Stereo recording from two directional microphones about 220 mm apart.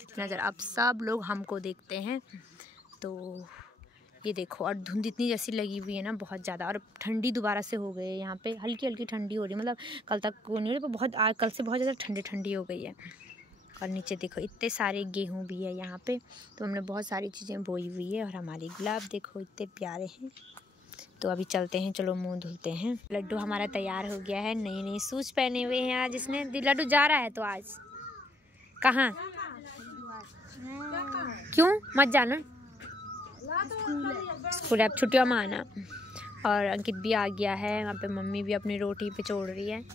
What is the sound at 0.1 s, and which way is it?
Speech, 10° right (ahead or behind).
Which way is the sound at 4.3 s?
5° right (ahead or behind).